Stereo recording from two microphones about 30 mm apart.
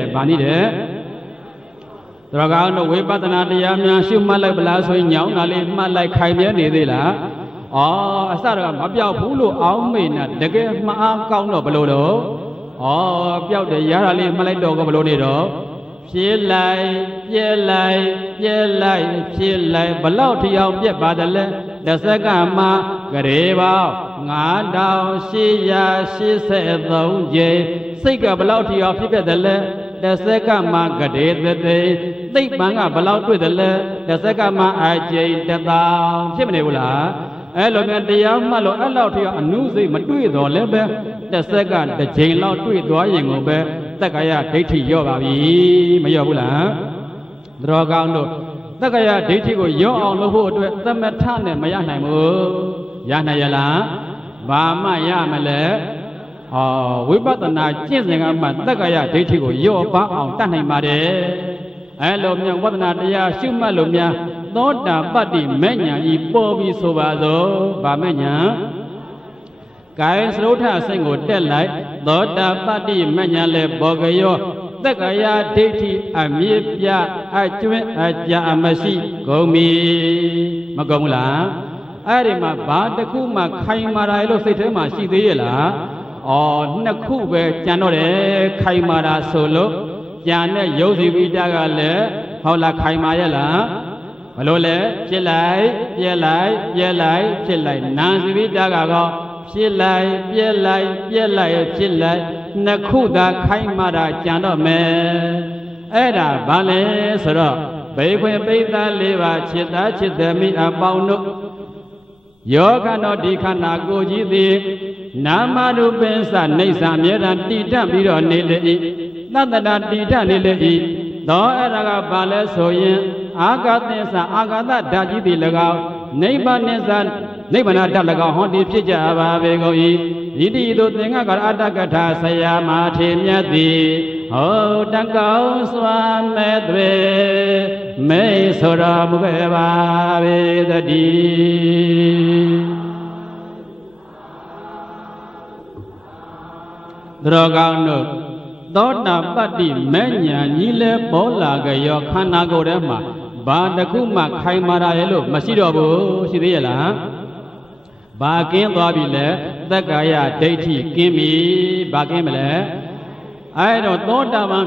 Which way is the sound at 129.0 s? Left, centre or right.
Right.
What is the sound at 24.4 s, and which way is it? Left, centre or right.
Mantra, right.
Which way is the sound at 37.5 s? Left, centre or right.
Right.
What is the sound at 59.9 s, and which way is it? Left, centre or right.
Mantra, right.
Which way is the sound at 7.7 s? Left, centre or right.
Right.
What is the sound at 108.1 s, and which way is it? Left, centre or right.
A man's voice, right.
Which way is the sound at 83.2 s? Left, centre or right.
Right.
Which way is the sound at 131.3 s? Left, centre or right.
Centre.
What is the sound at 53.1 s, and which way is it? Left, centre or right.
A man's voice, right.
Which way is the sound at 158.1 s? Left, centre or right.
Right.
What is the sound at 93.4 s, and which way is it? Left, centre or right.
A man's voice, right.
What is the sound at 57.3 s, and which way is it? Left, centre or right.
A man's voice, right.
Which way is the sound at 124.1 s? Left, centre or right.
Right.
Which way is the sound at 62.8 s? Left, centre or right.
Right.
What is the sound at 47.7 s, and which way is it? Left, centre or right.
A man's voice, right.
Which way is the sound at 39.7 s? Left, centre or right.
Right.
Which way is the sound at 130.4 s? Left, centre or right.
Right.